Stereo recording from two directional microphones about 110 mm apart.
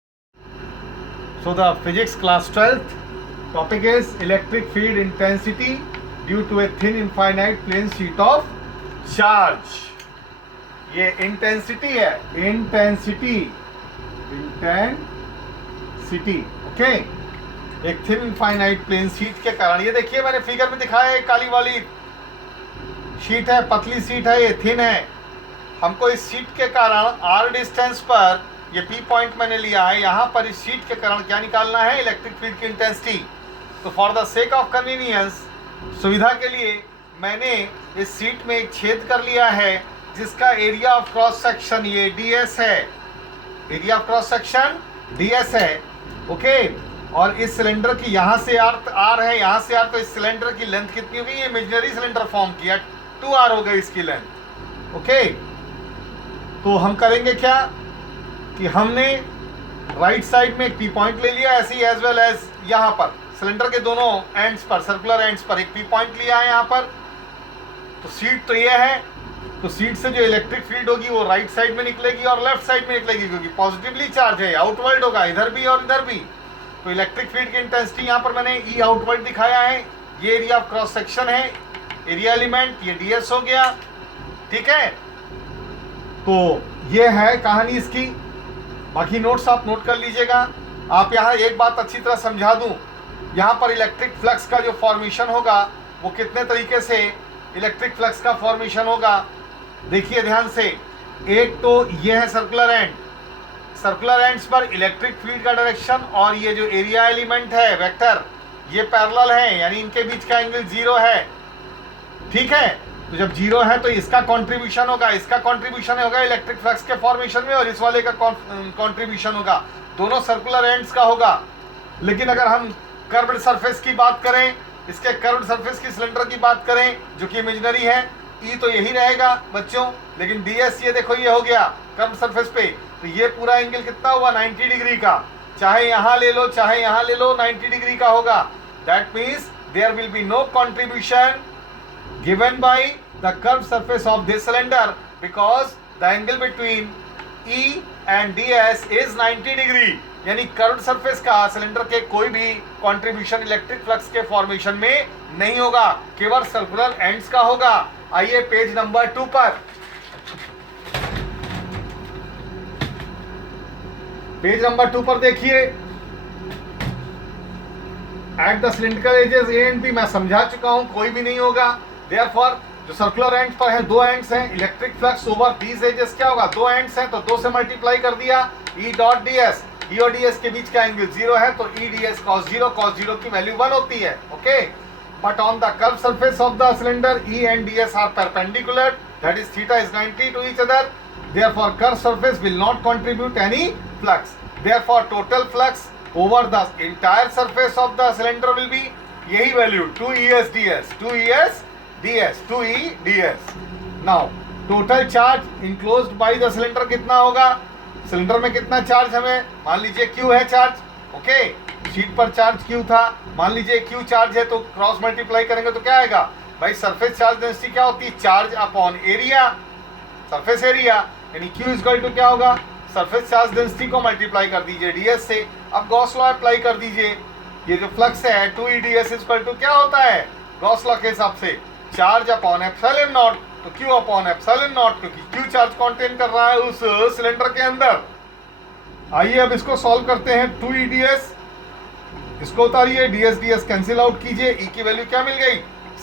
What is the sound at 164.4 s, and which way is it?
Speech, 45° left (ahead or behind).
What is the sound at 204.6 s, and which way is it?
A man's voice, 40° left (ahead or behind).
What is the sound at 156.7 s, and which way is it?
A man's voice, 30° left (ahead or behind).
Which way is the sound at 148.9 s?
35° left (ahead or behind).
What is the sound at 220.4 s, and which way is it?
A man's voice, 35° left (ahead or behind).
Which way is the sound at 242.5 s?
30° left (ahead or behind).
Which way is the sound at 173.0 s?
35° left (ahead or behind).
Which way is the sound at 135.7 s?
30° left (ahead or behind).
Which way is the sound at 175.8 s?
45° left (ahead or behind).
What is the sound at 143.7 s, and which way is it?
Speech, 40° left (ahead or behind).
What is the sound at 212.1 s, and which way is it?
A man's voice, 35° left (ahead or behind).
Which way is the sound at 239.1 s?
30° left (ahead or behind).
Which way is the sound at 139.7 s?
35° left (ahead or behind).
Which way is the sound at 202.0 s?
35° left (ahead or behind).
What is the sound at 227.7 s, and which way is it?
A man's voice, 35° left (ahead or behind).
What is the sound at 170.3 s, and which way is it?
A man's voice, 40° left (ahead or behind).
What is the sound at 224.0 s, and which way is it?
A man's voice, 35° left (ahead or behind).